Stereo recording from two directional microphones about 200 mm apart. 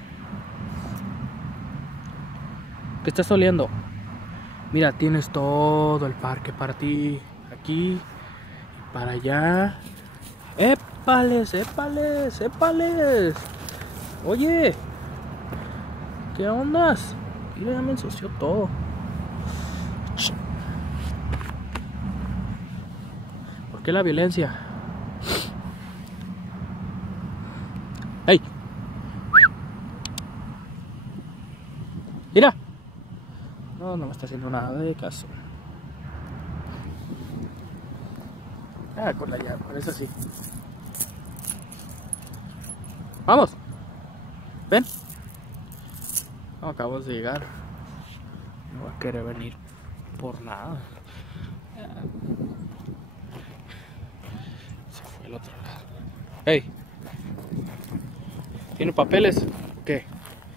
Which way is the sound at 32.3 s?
25° left (ahead or behind).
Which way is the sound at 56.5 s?
5° left (ahead or behind).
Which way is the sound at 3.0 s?
30° left (ahead or behind).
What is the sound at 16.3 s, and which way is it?
Speech, 25° left (ahead or behind).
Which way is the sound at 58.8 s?
5° right (ahead or behind).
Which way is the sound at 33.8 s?
20° left (ahead or behind).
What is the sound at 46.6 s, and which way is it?
Speech, 20° left (ahead or behind).